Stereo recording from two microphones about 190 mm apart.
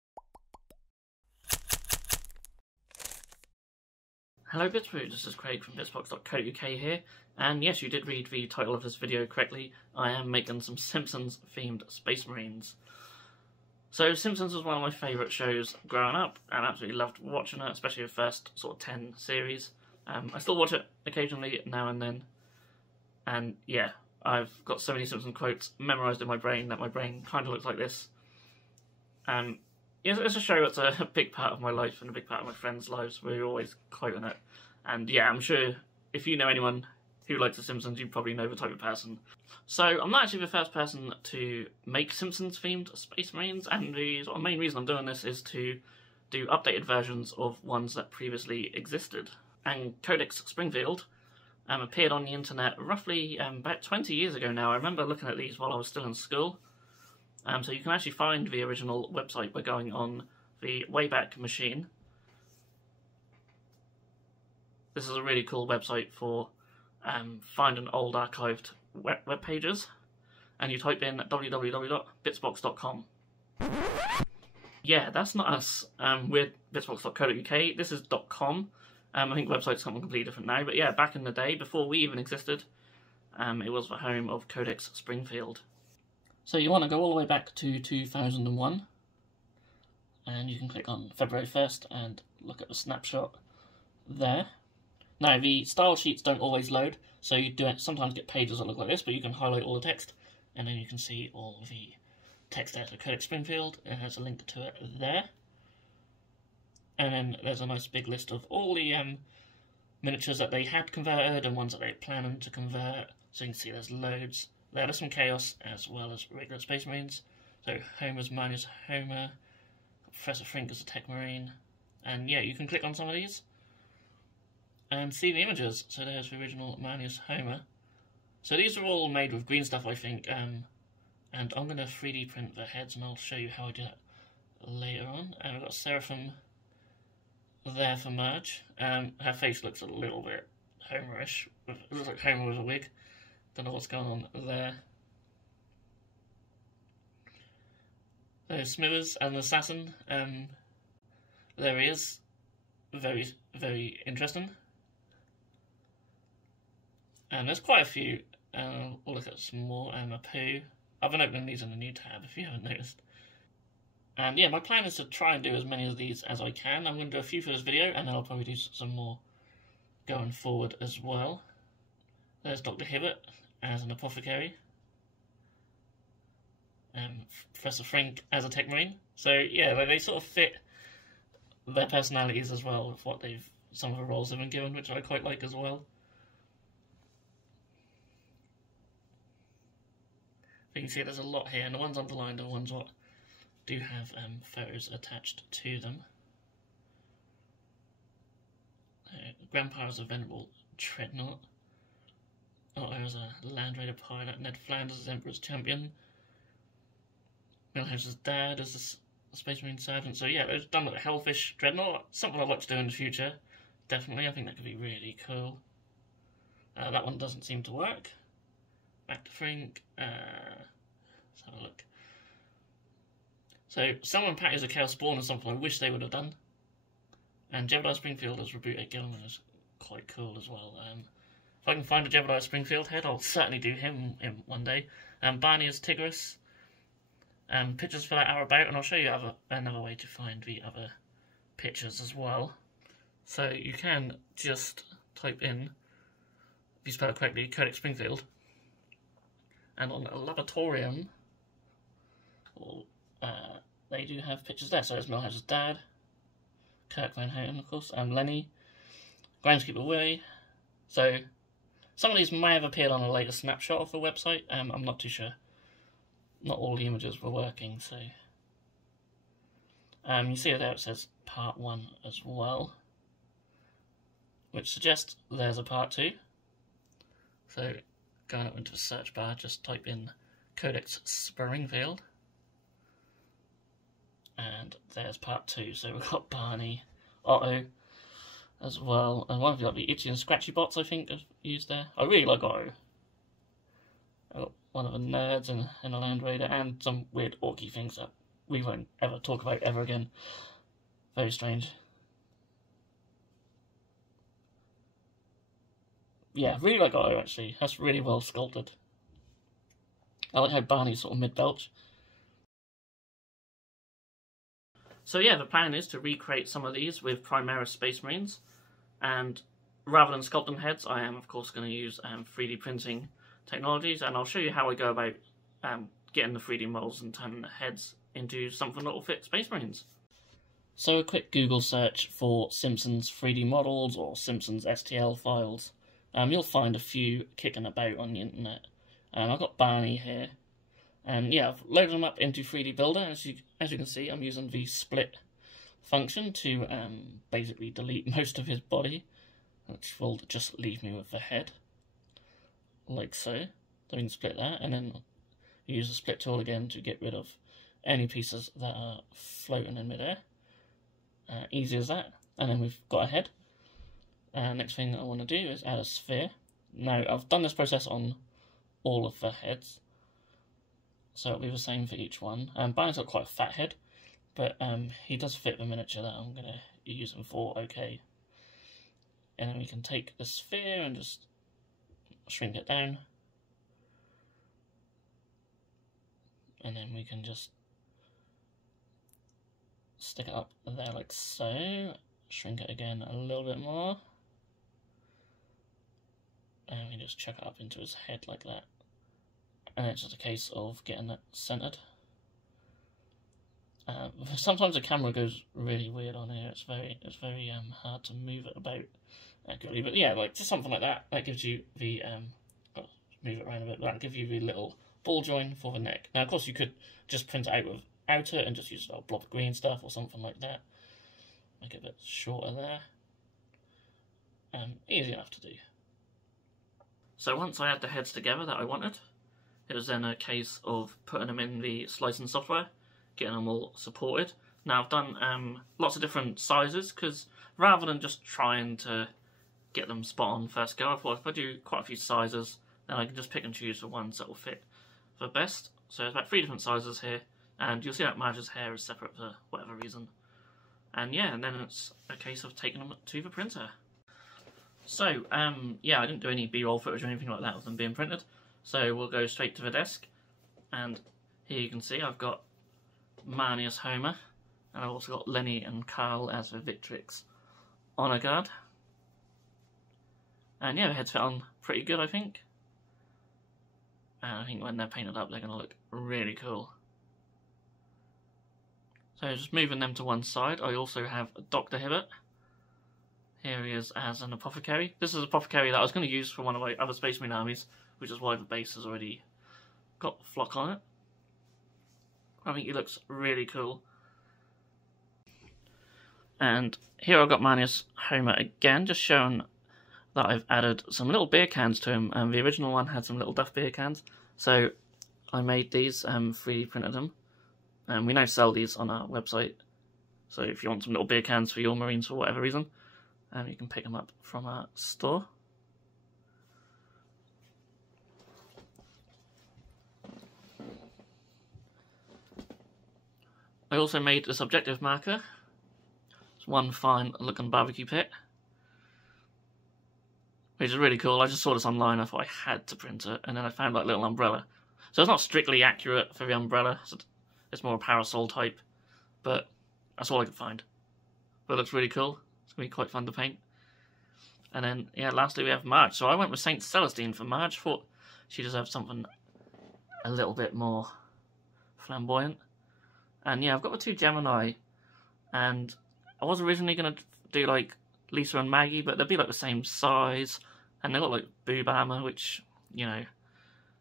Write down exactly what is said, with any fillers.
Hello Bitsboo, this is Craig from bitsbox dot co dot U K here, and yes, you did read the title of this video correctly. I am making some Simpsons themed Space Marines. So Simpsons was one of my favourite shows growing up, and I absolutely loved watching it, especially the first sort of ten series. Um, I still watch it occasionally now and then, and yeah, I've got so many Simpsons quotes memorised in my brain that my brain kind of looks like this. Um, It's a show that's a big part of my life and a big part of my friends' lives. We're always quoting it. And yeah, I'm sure if you know anyone who likes The Simpsons, you probably know the type of person. So I'm not actually the first person to make Simpsons-themed Space Marines, and the sort of main reason I'm doing this is to do updated versions of ones that previously existed. And Codex Springfield um, appeared on the internet roughly um, about twenty years ago now. I remember looking at these while I was still in school. Um, so you can actually find the original website by going on the Wayback Machine. This is a really cool website for um, finding old archived web, web pages. And you type in w w w dot bitsbox dot com. Yeah, that's not us. Um, we're bitsbox dot co dot U K. This is .com. Um, I think the website's something completely different now. But yeah, back in the day, before we even existed, um, it was the home of Codex Springfield. So you want to go all the way back to two thousand one, and you can click on February first and look at the snapshot there. Now the style sheets don't always load, so you do sometimes get pages that look like this, but you can highlight all the text, and then you can see all the text there. So Codex Springfield, it has a link to it there. And then there's a nice big list of all the um, miniatures that they had converted and ones that they're planning to convert, so you can see there's loads. There's some Chaos as well as regular Space Marines. So Homer's mine is Homer, Professor Frink is a Tech Marine, and yeah, you can click on some of these and see the images. So there's the original Manius Homer. So these are all made with green stuff, I think, um, and I'm going to three D print the heads, and I'll show you how I do that later on. And we've got Seraphim there for merge. Um, her face looks a little bit Homerish. It looks like Homer with a wig. Don't know what's going on there. There's Smithers and the Assassin. Um, there he is. Very, very interesting. And there's quite a few. Uh, we'll look at some more. Um, Apu. I've been opening these in the new tab if you haven't noticed. And yeah, my plan is to try and do as many of these as I can. I'm going to do a few for this video, and then I'll probably do some more going forward as well. There's Doctor Hibbert as an apothecary. Um, Professor Frink as a Tech Marine. So yeah, they, they sort of fit their personalities as well with what they've, some of the roles they've been given, which I quite like as well. You can see there's a lot here, and the ones underlined are the ones what do have um, photos attached to them. Uh, Grandpa is a Venerable Dreadnought. Otto is a Land Raider pilot. Ned Flanders is Emperor's Champion. Milhouse's dad is a Space Marine Sergeant. So yeah, they've done with a Hellfish Dreadnought. Something I'd like to do in the future. Definitely, I think that could be really cool. Uh, that one doesn't seem to work. Back to Frink. Uh, let's have a look. So, Salmon Pat is a Chaos Spawn or something I wish they would have done. And Jebediah Springfield as Rebooted Gilman is quite cool as well. Um, if I can find a Jebediah Springfield head, I'll certainly do him in one day. Um, Barney as Tigris. Um, pictures for that are about, and I'll show you other, another way to find the other pictures as well. So you can just type in, if you spell it correctly, Codex Springfield. And on Laboratorium, or, uh, they do have pictures there. So there's Milhouse's dad, Kirk Van Houten, of course, and Lenny, Groundskeeper Willie. So some of these may have appeared on a later snapshot of the website. Um, I'm not too sure. Not all the images were working, so um, you see there it says part one as well, which suggests there's a part two. So going up into the search bar, just type in Codex Springfield. And there's part two. So we've got Barney, Otto as well. And one of the Itchy and Scratchy bots, I think, are used there. I really like Otto. I've got one of the nerds in, in a Land Raider, and some weird orky things that we won't ever talk about ever again. Very strange. Yeah, really like Otto, actually. That's really well sculpted. I like how Barney's sort of mid-belch. So yeah, the plan is to recreate some of these with Primaris Space Marines, and rather than sculpt them heads, I am of course going to use um, three D printing technologies, and I'll show you how I go about um, getting the three D models and turning the heads into something that will fit Space Marines. So a quick Google search for Simpsons three D models or Simpsons S T L files. Um, you'll find a few kicking about on the internet. Um, I've got Barney here. And yeah, I've loaded them up into three D Builder. As you, as you can see, I'm using the split function to um, basically delete most of his body, which will just leave me with the head, like so. So we can split that, and then use the split tool again to get rid of any pieces that are floating in midair. Uh, easy as that. And then we've got a head. Uh, next thing I want to do is add a sphere. Now, I've done this process on all of the heads, so it'll be the same for each one. Um, Barney's got quite a fat head, but um, he does fit the miniature that I'm going to use him for, okay. And then we can take the sphere and just shrink it down. And then we can just stick it up there like so. Shrink it again a little bit more. And we just chuck it up into his head like that. And it's just a case of getting it centered. Um, sometimes the camera goes really weird on here. It's very, it's very um, hard to move it about accurately. But yeah, like just something like that. That gives you the um, got to move it around a bit. That gives you the little ball joint for the neck. Now, of course, you could just print it out without it and just use a blob of green stuff or something like that. Make it a bit shorter there. Um, easy enough to do. So once I had the heads together that I wanted, it was then a case of putting them in the slicing software, getting them all supported. Now I've done um, lots of different sizes, because rather than just trying to get them spot on first go, I thought if I do quite a few sizes, then I can just pick and choose the ones that will fit the best. So there's about three different sizes here, and you'll see that Marge's hair is separate for whatever reason. And yeah, and then it's a case of taking them to the printer. So, um, yeah, I didn't do any B-roll footage or anything like that with them being printed. So we'll go straight to the desk, and here you can see I've got Marnie as Homer, and I've also got Lenny and Carl as the Victrix Honor Guard. And yeah, the heads fit on pretty good, I think. And I think when they're painted up, they're going to look really cool. So just moving them to one side, I also have Doctor Hibbert. Here he is as an Apothecary. This is an Apothecary that I was going to use for one of my other Space Marine armies, which is why the base has already got the flock on it. I think he looks really cool. And here I've got Marnie Homer again, just showing that I've added some little beer cans to him. And the original one had some little Duff beer cans, so I made these, um, three D printed them. And we now sell these on our website. So if you want some little beer cans for your Marines for whatever reason, um, you can pick them up from our store. I also made this objective marker. It's one fine looking barbecue pit, which is really cool. I just saw this online, I thought I had to print it, and then I found that little umbrella. So it's not strictly accurate for the umbrella, it's more a parasol type, but that's all I could find. But it looks really cool, it's going to be quite fun to paint. And then, yeah, lastly we have Marge. So I went with Saint Celestine for Marge, thought she deserved something a little bit more flamboyant. And yeah, I've got the two Gemini, and I was originally going to do like Lisa and Maggie, but they'll be like the same size, and they've got like boob armor, which, you know,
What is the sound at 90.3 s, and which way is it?
Speech, 25° left (ahead or behind).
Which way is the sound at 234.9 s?
50° left (ahead or behind).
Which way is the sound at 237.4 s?
50° left (ahead or behind).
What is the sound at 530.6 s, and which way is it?
Speech, centre (ahead or behind).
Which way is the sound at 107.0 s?
40° left (ahead or behind).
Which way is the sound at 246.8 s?
60° left (ahead or behind).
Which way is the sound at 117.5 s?
45° left (ahead or behind).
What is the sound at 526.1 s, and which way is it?
Speech, 5° right (ahead or behind).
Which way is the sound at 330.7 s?
35° left (ahead or behind).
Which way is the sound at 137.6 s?
40° left (ahead or behind).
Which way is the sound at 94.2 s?
30° left (ahead or behind).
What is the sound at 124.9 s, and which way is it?
Speech, 40° left (ahead or behind).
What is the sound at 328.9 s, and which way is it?
Speech, 10° left (ahead or behind).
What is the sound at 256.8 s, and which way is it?
Speech, 35° left (ahead or behind).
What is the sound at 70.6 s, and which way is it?
Speech, 5° left (ahead or behind).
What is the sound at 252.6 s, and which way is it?
Speech, 40° left (ahead or behind).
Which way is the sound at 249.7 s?
60° left (ahead or behind).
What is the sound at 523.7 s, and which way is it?
Speech, centre (ahead or behind).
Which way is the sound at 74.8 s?
5° left (ahead or behind).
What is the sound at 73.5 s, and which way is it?
Scratch, 5° right (ahead or behind).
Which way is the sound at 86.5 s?
25° left (ahead or behind).